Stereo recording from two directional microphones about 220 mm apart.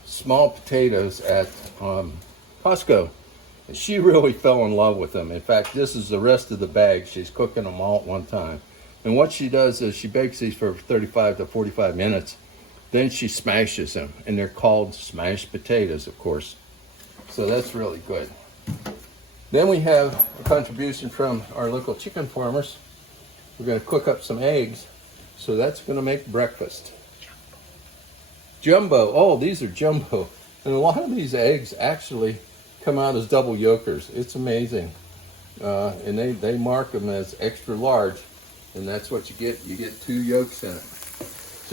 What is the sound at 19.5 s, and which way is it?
Speech, 30° right (ahead or behind).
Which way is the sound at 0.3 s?
35° right (ahead or behind).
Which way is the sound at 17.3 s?
25° right (ahead or behind).